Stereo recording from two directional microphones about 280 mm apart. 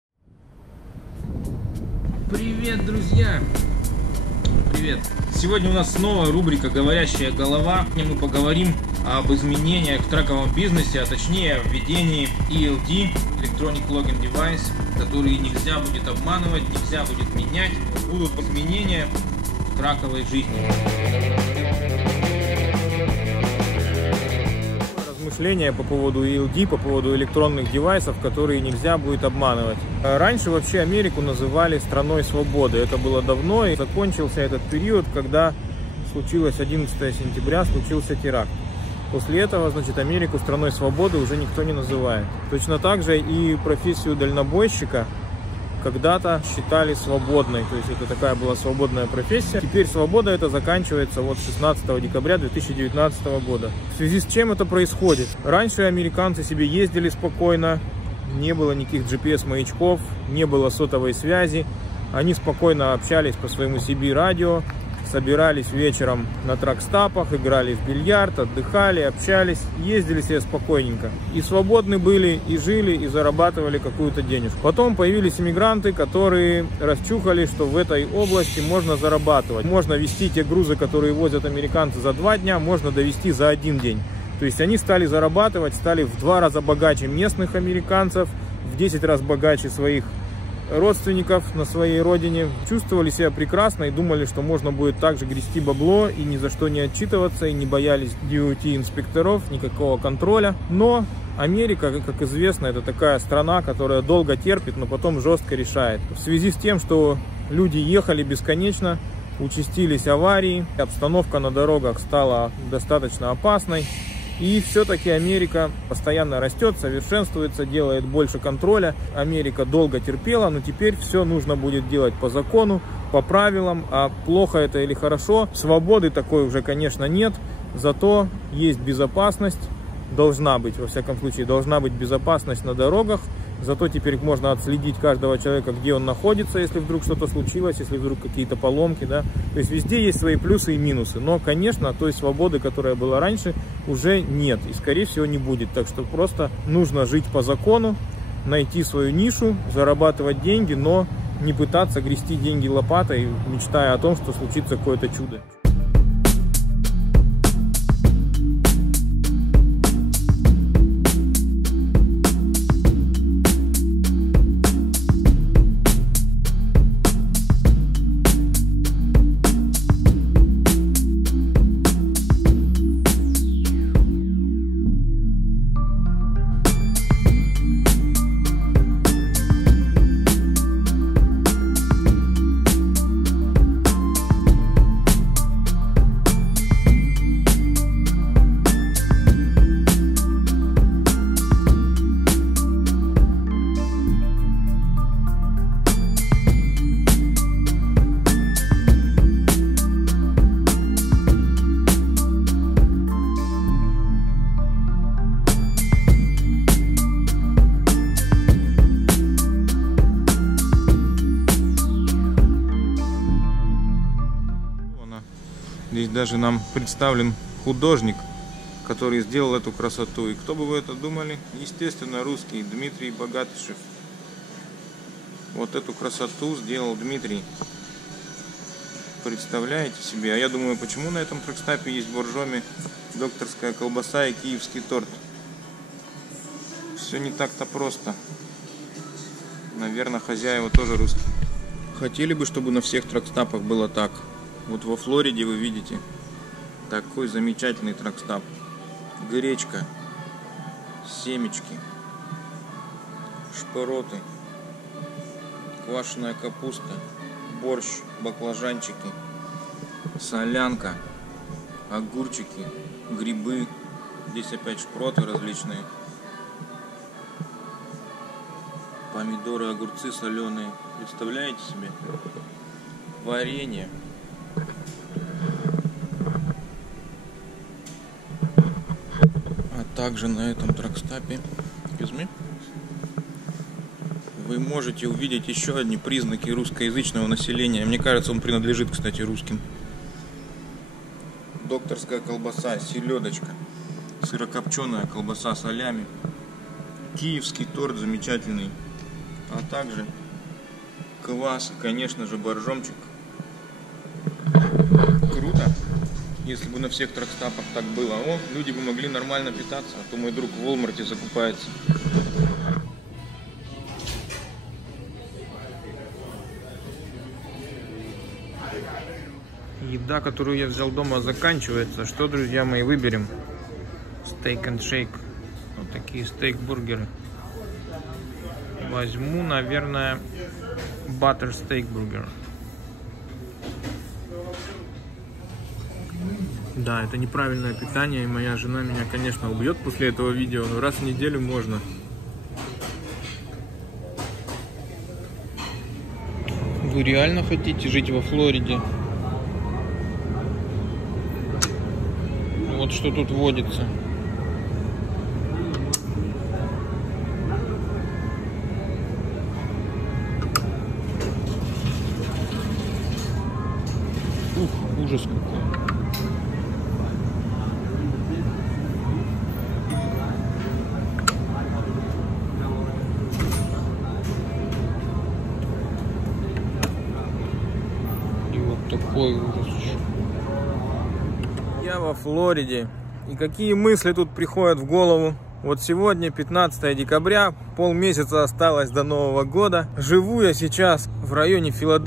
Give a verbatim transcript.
Привет, друзья! Привет! Сегодня у нас снова рубрика «Говорящая голова», где мы поговорим об изменениях в траковом бизнесе, а точнее о введении и эл ди, Electronic Login Device, который нельзя будет обманывать, нельзя будет менять. Будут изменения в траковой жизни. Размышления по поводу и эл ди, по поводу электронных девайсов, которые нельзя будет обманывать. Раньше вообще Америку называли страной свободы. Это было давно, и закончился этот период, когда случилось одиннадцатое сентября, случился теракт. После этого, значит, Америку страной свободы уже никто не называет. Точно так же и профессию дальнобойщика когда-то считали свободной, то есть это такая была свободная профессия. Теперь свобода это заканчивается вот шестнадцатого декабря две тысячи девятнадцатого года. В связи с чем это происходит? Раньше американцы себе ездили спокойно, не было никаких джи пи эс-маячков, не было сотовой связи, они спокойно общались по своему си би радио, собирались вечером на тракстапах, играли в бильярд, отдыхали, общались, ездили себе спокойненько. И свободны были, и жили, и зарабатывали какую-то денежку. Потом появились иммигранты, которые расчухали, что в этой области можно зарабатывать. Можно везти те грузы, которые возят американцы за два дня, можно довезти за один день. То есть они стали зарабатывать, стали в два раза богаче местных американцев, в десять раз богаче своих родственников на своей родине, чувствовали себя прекрасно и думали, что можно будет также грести бабло и ни за что не отчитываться, и не боялись ди о ти инспекторов, никакого контроля. Но Америка, как известно, это такая страна, которая долго терпит, но потом жестко решает. В связи с тем, что люди ехали бесконечно, участились аварии, обстановка на дорогах стала достаточно опасной. И все-таки Америка постоянно растет, совершенствуется, делает больше контроля. Америка долго терпела, но теперь все нужно будет делать по закону, по правилам. А плохо это или хорошо, свободы такой уже, конечно, нет. Зато есть безопасность, должна быть, во всяком случае, должна быть безопасность на дорогах. Зато теперь можно отследить каждого человека, где он находится, если вдруг что-то случилось, если вдруг какие-то поломки, да. То есть везде есть свои плюсы и минусы. Но, конечно, той свободы, которая была раньше, уже нет и, скорее всего, не будет. Так что просто нужно жить по закону, найти свою нишу, зарабатывать деньги, но не пытаться грести деньги лопатой, мечтая о том, что случится какое-то чудо. Здесь даже нам представлен художник, который сделал эту красоту. И кто бы вы это думали? Естественно, русский Дмитрий Богатышев. Вот эту красоту сделал Дмитрий. Представляете себе? А я думаю, почему на этом трекстапе есть боржоми, докторская колбаса и киевский торт? Все не так-то просто. Наверное, хозяева тоже русские. Хотели бы, чтобы на всех трекстапах было так. Вот во Флориде вы видите такой замечательный трекстап. Гречка, семечки, шпороты, квашеная капуста, борщ, баклажанчики, солянка, огурчики, грибы. Здесь опять шпроты различные. Помидоры, огурцы соленые. Представляете себе? Варенье. А также на этом трекстапе вы можете увидеть еще одни признаки русскоязычного населения. Мне кажется, он принадлежит, кстати, русским. Докторская колбаса, селедочка, сырокопченая колбаса солями, киевский торт замечательный, а также квас, конечно же, боржомчик. Круто, если бы на всех трекстапах так было. О, люди бы могли нормально питаться, а то мой друг в Walmart закупается. Еда, которую я взял дома, заканчивается. Что, друзья мои, выберем? Steak and Shake. Вот такие стейк-бургеры. Возьму, наверное, Butter Steak Burger. Да, это неправильное питание, и моя жена меня, конечно, убьет после этого видео, но раз в неделю можно. Вы реально хотите жить во Флориде? Вот что тут водится. Ух, ужас какой. И вот такой ужас еще. Я во Флориде. И какие мысли тут приходят в голову? Вот сегодня пятнадцатое декабря, полмесяца осталось до Нового года. Живу я сейчас в районе Филадельфии.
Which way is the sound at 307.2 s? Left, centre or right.
Centre.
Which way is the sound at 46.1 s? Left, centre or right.
Centre.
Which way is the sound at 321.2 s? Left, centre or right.
Centre.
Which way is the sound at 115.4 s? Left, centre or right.
Centre.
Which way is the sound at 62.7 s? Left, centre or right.
Centre.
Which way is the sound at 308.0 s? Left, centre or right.
Centre.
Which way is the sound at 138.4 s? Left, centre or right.
Centre.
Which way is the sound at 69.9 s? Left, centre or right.
Left.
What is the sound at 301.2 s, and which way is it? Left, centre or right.
A man's voice, centre.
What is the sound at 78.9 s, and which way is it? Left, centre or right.
Speech, centre.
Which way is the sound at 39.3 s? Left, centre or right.
Centre.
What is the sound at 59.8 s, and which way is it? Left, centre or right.
Speech, centre.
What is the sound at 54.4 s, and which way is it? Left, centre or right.
Speech, centre.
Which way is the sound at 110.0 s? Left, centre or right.
Centre.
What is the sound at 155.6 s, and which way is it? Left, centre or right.
Music, centre.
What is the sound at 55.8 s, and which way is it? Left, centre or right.
Speech, centre.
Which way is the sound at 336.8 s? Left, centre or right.
Centre.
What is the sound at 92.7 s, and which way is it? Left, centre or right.
Speech, centre.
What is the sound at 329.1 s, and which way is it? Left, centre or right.
Speech, centre.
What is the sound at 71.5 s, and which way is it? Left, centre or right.
Speech, centre.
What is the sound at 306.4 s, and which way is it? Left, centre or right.
A man's voice, centre.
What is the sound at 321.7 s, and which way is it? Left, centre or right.
Speech, right.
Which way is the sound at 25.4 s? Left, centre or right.
Centre.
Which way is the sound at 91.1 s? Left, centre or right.
Centre.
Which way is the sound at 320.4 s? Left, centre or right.
Right.